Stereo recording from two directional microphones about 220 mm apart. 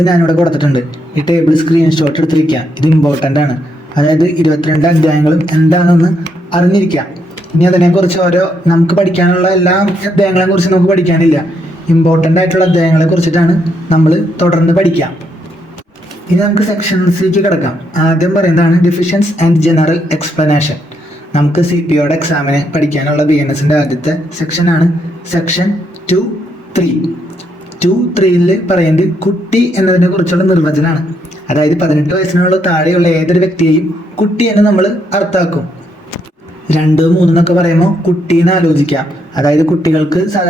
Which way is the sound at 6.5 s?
20° left (ahead or behind).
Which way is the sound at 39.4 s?
15° left (ahead or behind).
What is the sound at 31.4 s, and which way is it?
Speech, 30° left (ahead or behind).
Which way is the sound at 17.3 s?
30° left (ahead or behind).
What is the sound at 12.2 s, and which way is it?
Speech, 30° left (ahead or behind).